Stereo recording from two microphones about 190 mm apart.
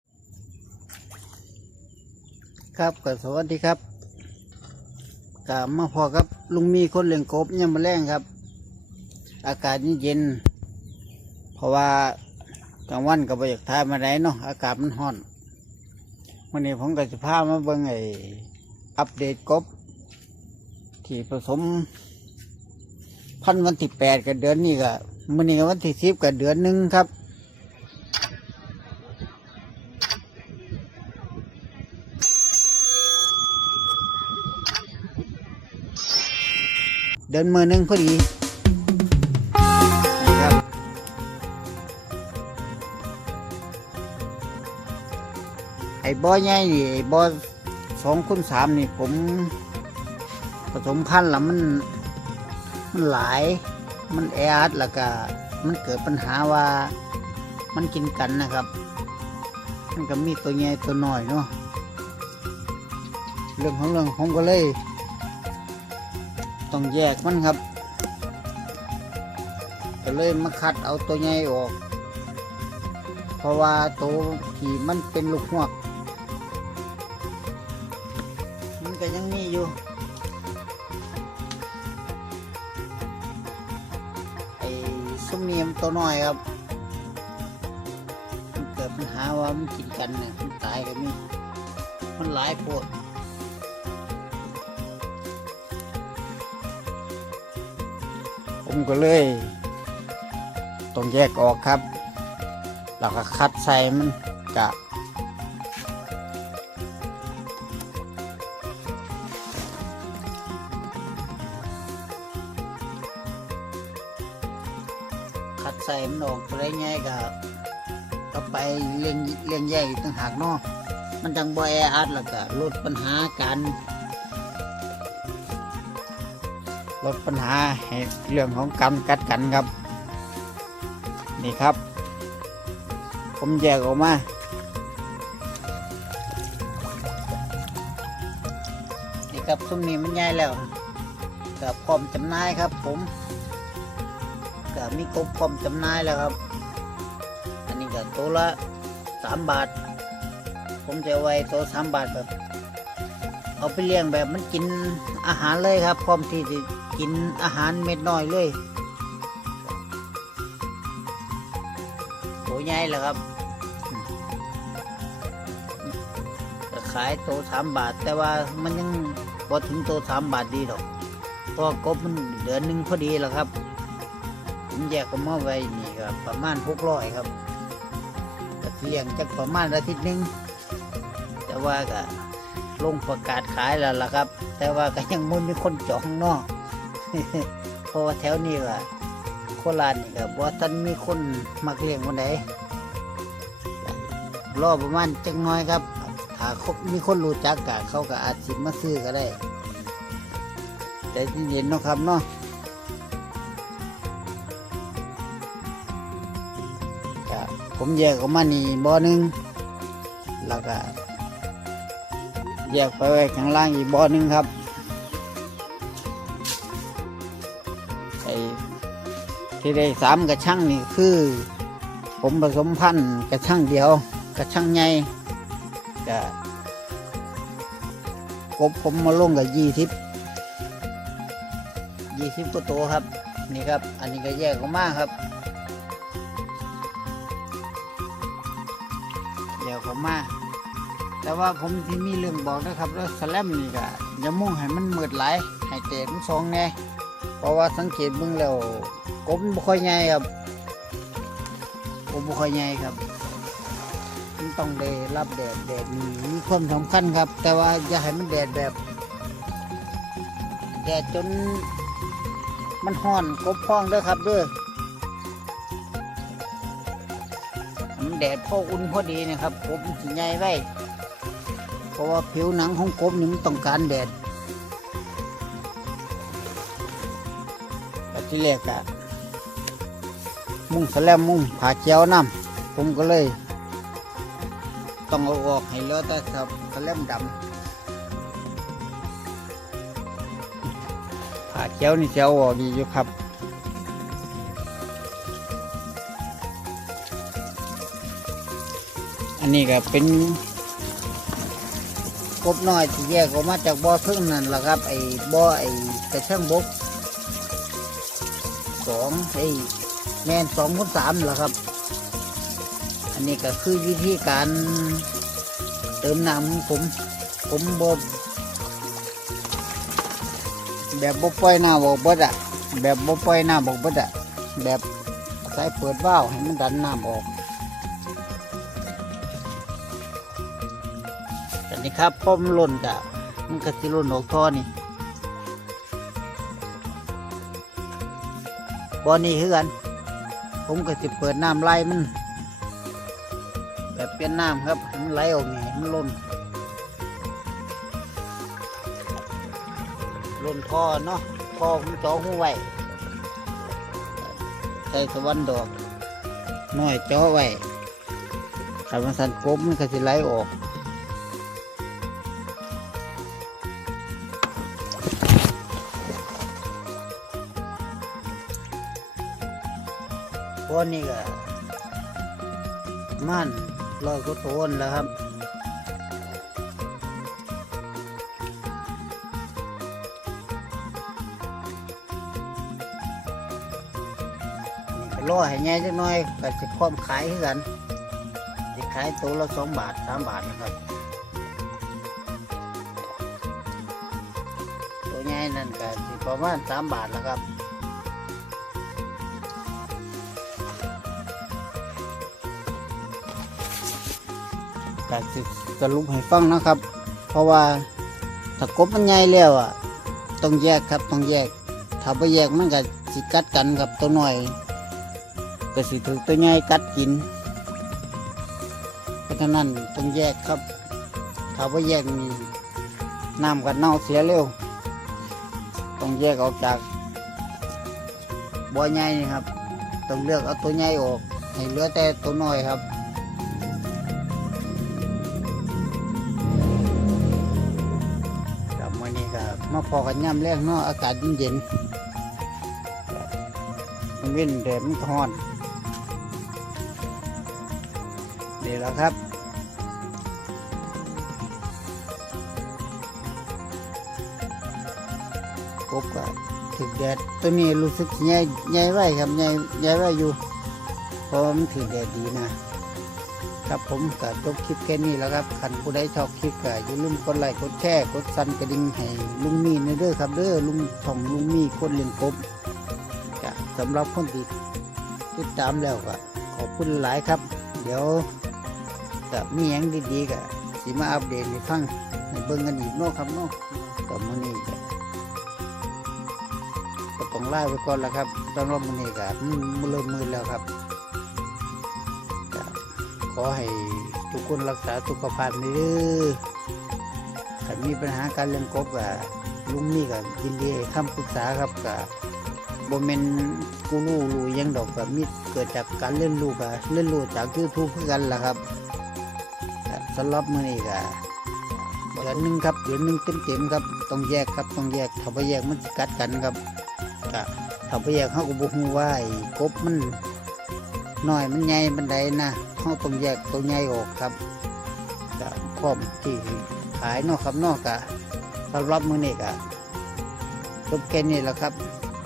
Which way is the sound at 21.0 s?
15° right (ahead or behind).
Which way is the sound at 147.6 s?
5° right (ahead or behind).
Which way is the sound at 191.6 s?
20° right (ahead or behind).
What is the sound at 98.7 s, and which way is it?
Speech, centre (ahead or behind).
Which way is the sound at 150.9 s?
5° right (ahead or behind).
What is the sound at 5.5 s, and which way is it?
Speech, 15° right (ahead or behind).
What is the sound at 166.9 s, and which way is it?
Speech, 5° right (ahead or behind).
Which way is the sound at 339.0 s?
15° right (ahead or behind).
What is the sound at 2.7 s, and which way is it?
Speech, 15° right (ahead or behind).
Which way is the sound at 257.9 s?
20° right (ahead or behind).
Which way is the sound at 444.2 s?
5° right (ahead or behind).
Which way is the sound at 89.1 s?
20° right (ahead or behind).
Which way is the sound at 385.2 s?
5° left (ahead or behind).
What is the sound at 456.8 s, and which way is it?
Speech, 10° right (ahead or behind).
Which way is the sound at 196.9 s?
20° right (ahead or behind).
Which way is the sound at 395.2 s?
Centre (ahead or behind).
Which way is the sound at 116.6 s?
15° right (ahead or behind).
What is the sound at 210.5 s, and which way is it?
Speech, 15° right (ahead or behind).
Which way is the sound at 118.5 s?
10° right (ahead or behind).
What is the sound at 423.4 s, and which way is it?
Speech, 10° right (ahead or behind).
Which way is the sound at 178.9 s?
15° right (ahead or behind).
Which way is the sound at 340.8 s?
10° right (ahead or behind).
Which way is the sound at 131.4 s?
Centre (ahead or behind).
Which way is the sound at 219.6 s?
10° right (ahead or behind).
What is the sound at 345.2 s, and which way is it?
Speech, 10° right (ahead or behind).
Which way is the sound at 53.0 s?
15° right (ahead or behind).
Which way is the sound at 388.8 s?
Centre (ahead or behind).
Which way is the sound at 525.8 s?
5° right (ahead or behind).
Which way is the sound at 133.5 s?
15° right (ahead or behind).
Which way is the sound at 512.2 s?
5° right (ahead or behind).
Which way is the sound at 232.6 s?
5° right (ahead or behind).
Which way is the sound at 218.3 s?
15° right (ahead or behind).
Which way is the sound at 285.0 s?
25° right (ahead or behind).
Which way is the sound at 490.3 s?
10° right (ahead or behind).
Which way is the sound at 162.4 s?
Centre (ahead or behind).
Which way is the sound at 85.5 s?
15° right (ahead or behind).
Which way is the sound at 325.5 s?
15° right (ahead or behind).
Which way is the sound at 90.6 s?
20° right (ahead or behind).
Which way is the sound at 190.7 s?
Centre (ahead or behind).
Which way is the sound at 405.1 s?
15° right (ahead or behind).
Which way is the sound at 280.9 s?
10° right (ahead or behind).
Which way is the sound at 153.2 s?
Centre (ahead or behind).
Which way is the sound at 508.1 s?
15° right (ahead or behind).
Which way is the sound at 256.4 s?
40° right (ahead or behind).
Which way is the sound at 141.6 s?
Centre (ahead or behind).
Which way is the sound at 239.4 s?
Centre (ahead or behind).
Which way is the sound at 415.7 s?
15° right (ahead or behind).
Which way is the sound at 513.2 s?
15° right (ahead or behind).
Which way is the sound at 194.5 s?
20° right (ahead or behind).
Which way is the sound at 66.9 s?
25° right (ahead or behind).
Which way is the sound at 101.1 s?
10° right (ahead or behind).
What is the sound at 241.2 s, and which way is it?
Speech, centre (ahead or behind).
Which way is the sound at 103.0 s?
20° right (ahead or behind).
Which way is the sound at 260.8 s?
Centre (ahead or behind).